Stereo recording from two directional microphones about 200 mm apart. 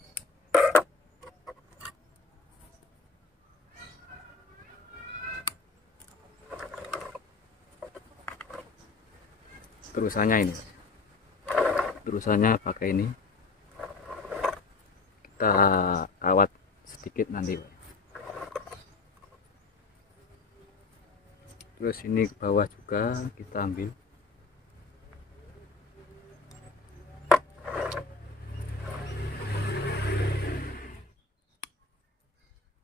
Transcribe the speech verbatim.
Terusannya ini, terusannya pakai ini, kita kawat sedikit nanti. Terus ini ke bawah juga kita ambil.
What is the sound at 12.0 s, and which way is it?
Speech, 40° left (ahead or behind).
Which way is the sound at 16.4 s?
45° left (ahead or behind).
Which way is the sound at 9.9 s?
45° left (ahead or behind).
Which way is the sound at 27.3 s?
5° right (ahead or behind).